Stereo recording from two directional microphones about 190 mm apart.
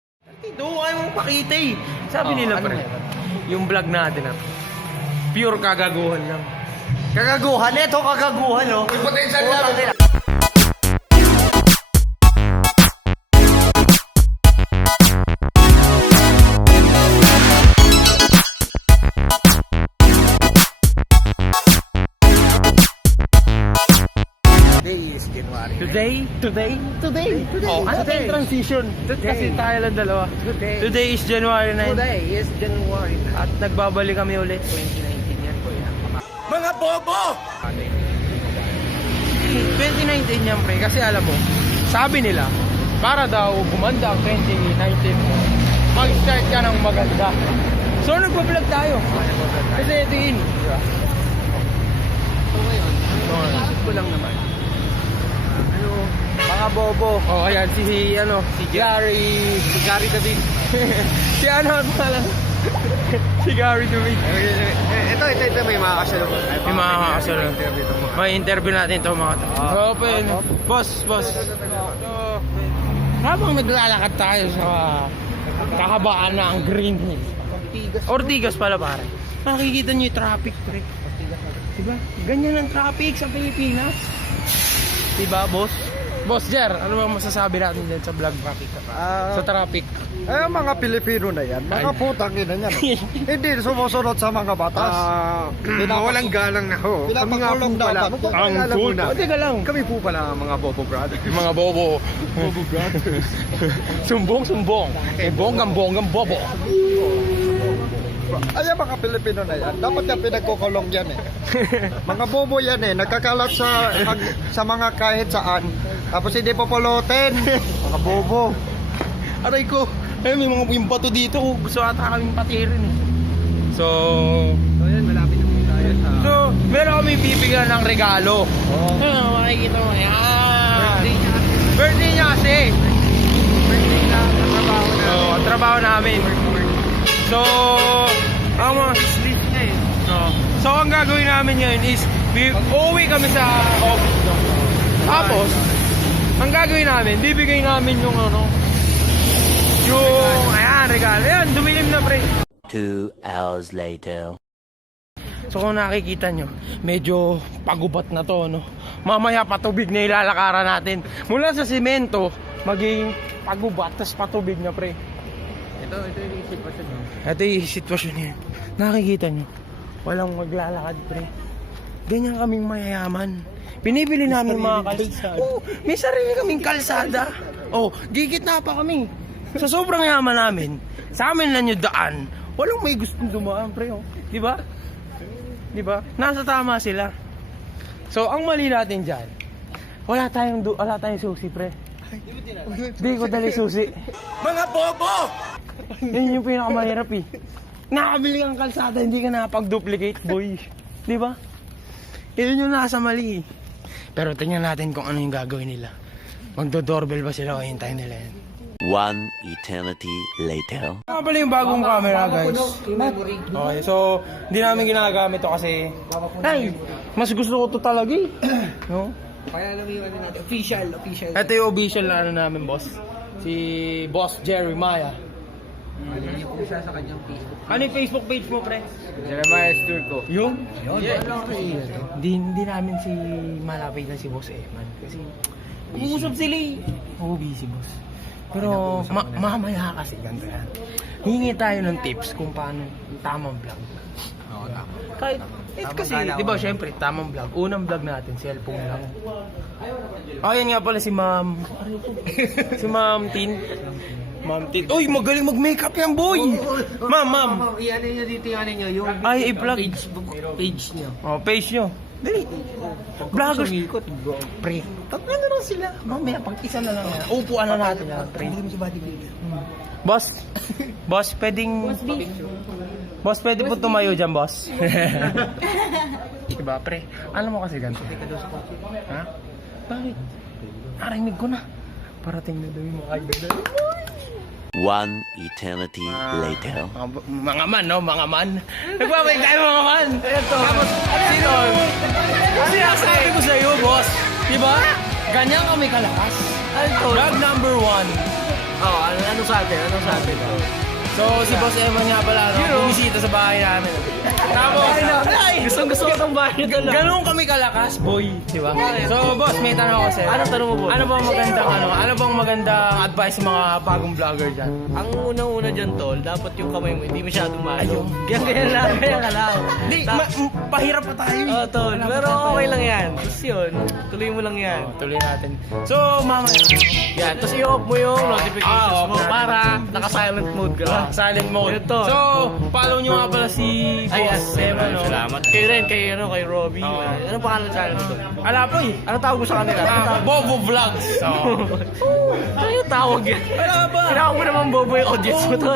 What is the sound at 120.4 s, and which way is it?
Speech, 45° left (ahead or behind).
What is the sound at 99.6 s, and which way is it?
Speech, 10° left (ahead or behind).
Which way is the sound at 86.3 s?
25° right (ahead or behind).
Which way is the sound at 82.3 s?
40° right (ahead or behind).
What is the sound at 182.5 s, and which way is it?
Speech, 15° right (ahead or behind).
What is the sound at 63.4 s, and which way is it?
Speech, 5° right (ahead or behind).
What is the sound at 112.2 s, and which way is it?
Speech, 25° left (ahead or behind).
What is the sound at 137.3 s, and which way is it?
Speech, 5° right (ahead or behind).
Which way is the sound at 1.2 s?
10° right (ahead or behind).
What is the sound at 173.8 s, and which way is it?
Speech, 10° right (ahead or behind).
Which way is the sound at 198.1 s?
55° right (ahead or behind).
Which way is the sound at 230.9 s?
50° left (ahead or behind).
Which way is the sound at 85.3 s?
Centre (ahead or behind).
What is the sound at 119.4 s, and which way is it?
Speech, 20° right (ahead or behind).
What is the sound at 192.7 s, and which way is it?
Speech, 20° left (ahead or behind).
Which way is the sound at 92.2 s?
10° left (ahead or behind).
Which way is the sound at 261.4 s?
10° right (ahead or behind).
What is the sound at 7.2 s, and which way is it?
A man's voice, 15° left (ahead or behind).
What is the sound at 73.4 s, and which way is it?
Speech, 25° right (ahead or behind).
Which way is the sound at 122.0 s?
10° right (ahead or behind).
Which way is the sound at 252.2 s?
50° left (ahead or behind).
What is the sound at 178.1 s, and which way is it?
Speech, 55° right (ahead or behind).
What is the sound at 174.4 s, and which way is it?
Speech, 40° right (ahead or behind).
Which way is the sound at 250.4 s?
15° right (ahead or behind).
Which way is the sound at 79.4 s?
40° right (ahead or behind).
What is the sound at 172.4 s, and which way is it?
Speech, 20° left (ahead or behind).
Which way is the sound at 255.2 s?
15° right (ahead or behind).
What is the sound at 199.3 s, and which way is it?
Speech, centre (ahead or behind).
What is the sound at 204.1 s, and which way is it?
Speech, 5° left (ahead or behind).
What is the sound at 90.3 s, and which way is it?
Speech, 5° left (ahead or behind).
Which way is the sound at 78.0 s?
5° right (ahead or behind).